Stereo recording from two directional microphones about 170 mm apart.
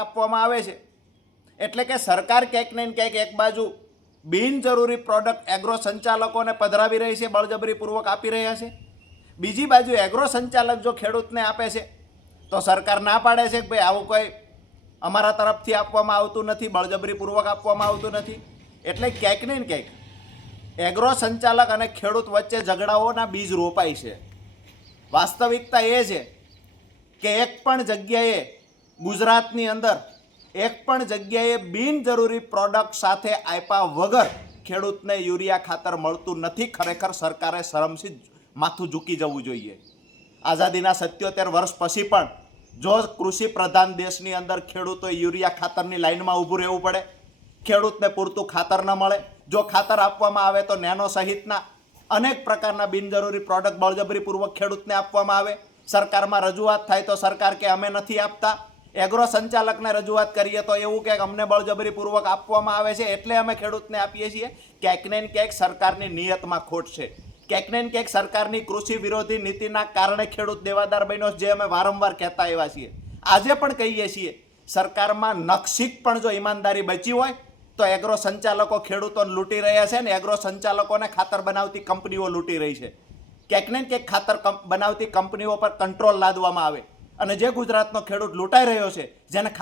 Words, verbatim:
આપવામાં આવે છે. એટલે કે સરકાર ક્યાંક ને ક્યાંક એક બાજુ બિનજરૂરી પ્રોડક્ટ એગ્રો સંચાલકોને પધરાવી રહી છે, બળજબરીપૂર્વક આપી રહ્યા છે. બીજી બાજુ એગ્રો સંચાલક જો ખેડૂતને આપે છે તો સરકાર ના પાડે છે કે ભાઈ આવું કોઈ અમારા તરફથી આપવામાં આવતું નથી, બળજબરીપૂર્વક આપવામાં આવતું નથી. એટલે ક્યાંક ને ક્યાંક એગ્રો સંચાલક અને ખેડૂત વચ્ચે ઝઘડાઓના બીજ રોપાય છે. વાસ્તવિકતા એ છે કે એક પણ જગ્યાએ ગુજરાતની અંદર એક પણ જગ્યાએ બિનજરૂરી પ્રોડક્ટ સાથે આપ્યા વગર ખેડૂતને યુરિયા ખાતર મળતું નથી. ખરેખર સરકારે શરમથી માથું ઝૂકી જવું જોઈએ. આઝાદીના સત્યોતેર વર્ષ પછી પણ જો કૃષિ પ્રધાન દેશની અંદર ખેડૂતોએ યુરિયા ખાતરની લાઇનમાં ઊભું રહેવું પડે, ખેડૂતને પૂરતું ખાતર ન મળે, જો ખાતર આપવામાં આવે તો નેનો સહિતના અનેક પ્રકારના બિનજરૂરી પ્રોડક્ટ બળજબરીપૂર્વક ખેડૂતને આપવામાં આવે, સરકારમાં રજૂઆત થાય તો સરકાર કે અમે નથી આપતા, એગ્રો સંચાલકને રજૂઆત કરીએ તો એવું કે અમને બળજબરીપૂર્વક આપવામાં આવે છે એટલે અમે ખેડૂતને આપીએ છીએ. ક્યાંક ને ક્યાંક સરકારની નિયતમાં ખોટ છે. ક્યાંક ને ક્યાંક સરકારની કૃષિ વિરોધી નીતિના કારણે ખેડૂત દેવાદાર બન્યો, જે અમે વારંવાર કહેતા આવ્યા છીએ. આજે પણ કહીએ છીએ, સરકારમાં નખશીક પણ જો ઈમાનદારી બચી હોય તો એગ્રો સંચાલકો ખેડૂતોને લૂંટી રહ્યા છે ને એગ્રો સંચાલકોને ખાતર બનાવતી કંપનીઓ લૂંટી રહી છે. ક્યાંક ને ક્યાંક ખાતર બનાવતી કંપનીઓ પર કંટ્રોલ લાદવામાં આવે અને જે ગુજરાતનો ખેડૂત લૂંટાઈ રહ્યો છે, જેને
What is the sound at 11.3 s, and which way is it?
A man's voice, 15° left (ahead or behind).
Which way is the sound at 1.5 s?
20° left (ahead or behind).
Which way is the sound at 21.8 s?
15° left (ahead or behind).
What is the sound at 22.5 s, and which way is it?
A man's voice, 15° left (ahead or behind).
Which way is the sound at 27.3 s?
15° left (ahead or behind).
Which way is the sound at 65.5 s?
15° left (ahead or behind).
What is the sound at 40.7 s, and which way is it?
A man's voice, 20° left (ahead or behind).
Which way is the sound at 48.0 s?
15° left (ahead or behind).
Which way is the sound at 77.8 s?
15° left (ahead or behind).